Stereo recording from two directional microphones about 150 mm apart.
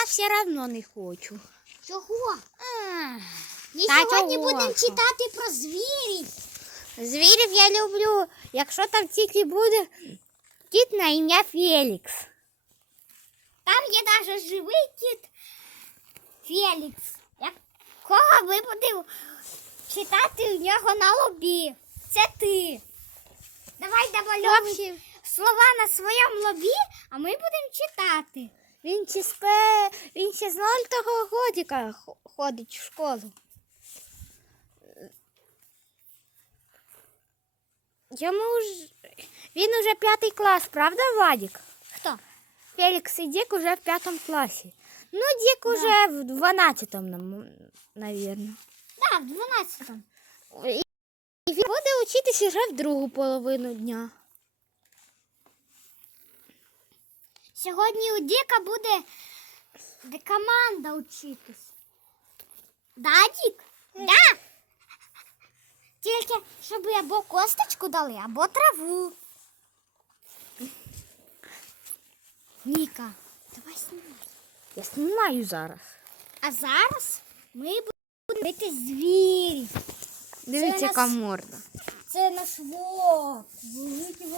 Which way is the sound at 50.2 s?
20° right (ahead or behind).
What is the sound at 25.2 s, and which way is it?
A child's voice, 60° right (ahead or behind).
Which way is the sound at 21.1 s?
55° right (ahead or behind).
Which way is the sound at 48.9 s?
45° right (ahead or behind).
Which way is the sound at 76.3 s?
60° right (ahead or behind).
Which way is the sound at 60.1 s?
50° right (ahead or behind).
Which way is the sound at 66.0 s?
45° right (ahead or behind).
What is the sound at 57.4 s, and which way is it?
A child's voice, 50° right (ahead or behind).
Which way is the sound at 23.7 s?
60° right (ahead or behind).